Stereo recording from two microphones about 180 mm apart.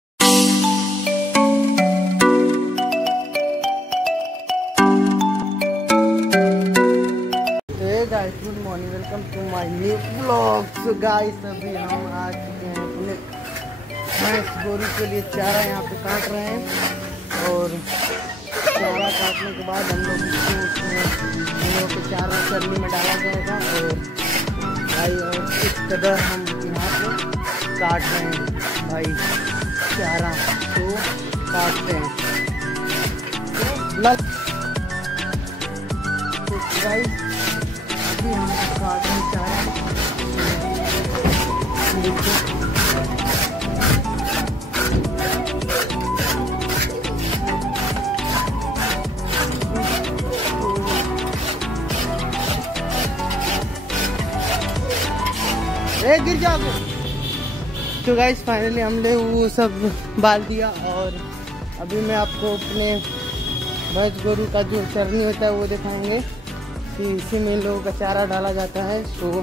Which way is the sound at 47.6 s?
Centre (ahead or behind).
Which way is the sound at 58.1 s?
5° right (ahead or behind).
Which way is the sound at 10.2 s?
15° right (ahead or behind).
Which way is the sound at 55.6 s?
Centre (ahead or behind).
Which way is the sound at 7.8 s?
20° right (ahead or behind).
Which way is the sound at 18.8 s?
Centre (ahead or behind).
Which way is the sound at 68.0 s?
20° right (ahead or behind).